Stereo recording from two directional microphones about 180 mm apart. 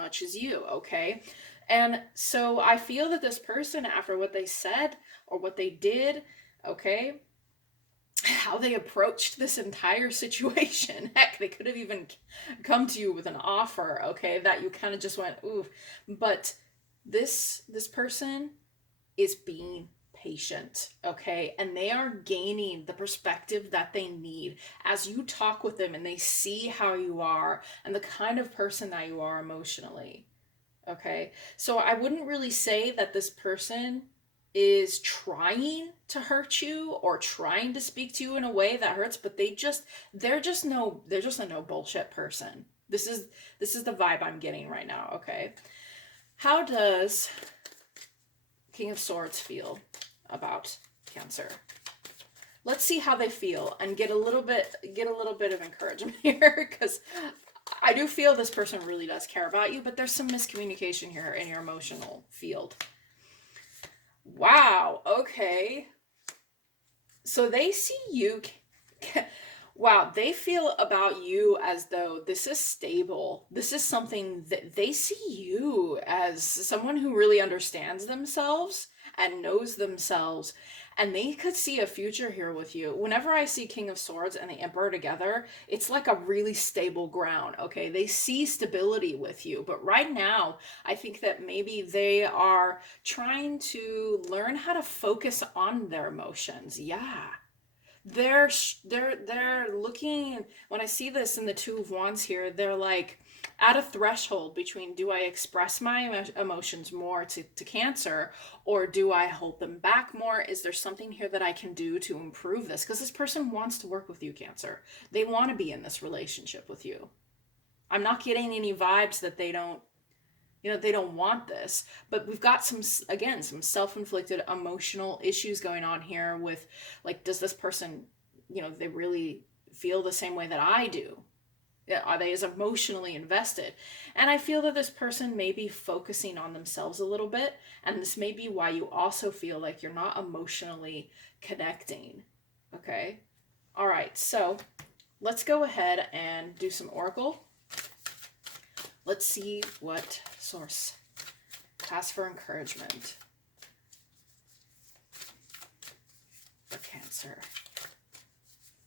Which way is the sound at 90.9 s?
40° left (ahead or behind).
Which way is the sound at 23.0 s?
40° left (ahead or behind).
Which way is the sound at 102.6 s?
40° left (ahead or behind).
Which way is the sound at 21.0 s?
45° left (ahead or behind).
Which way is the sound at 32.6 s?
40° left (ahead or behind).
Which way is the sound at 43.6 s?
45° left (ahead or behind).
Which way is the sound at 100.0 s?
40° left (ahead or behind).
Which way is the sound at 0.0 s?
40° left (ahead or behind).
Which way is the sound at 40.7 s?
40° left (ahead or behind).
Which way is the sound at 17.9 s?
40° left (ahead or behind).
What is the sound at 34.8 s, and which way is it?
Speech, 40° left (ahead or behind).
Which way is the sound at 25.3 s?
40° left (ahead or behind).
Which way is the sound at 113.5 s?
40° left (ahead or behind).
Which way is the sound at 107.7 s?
40° left (ahead or behind).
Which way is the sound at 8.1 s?
45° left (ahead or behind).